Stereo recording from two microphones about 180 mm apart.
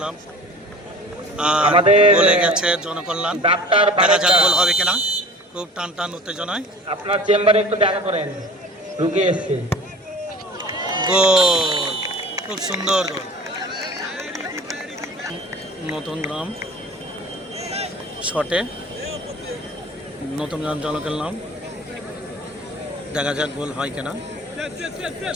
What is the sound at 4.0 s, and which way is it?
Speech, 5° right (ahead or behind).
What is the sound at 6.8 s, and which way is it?
A man's voice, 30° right (ahead or behind).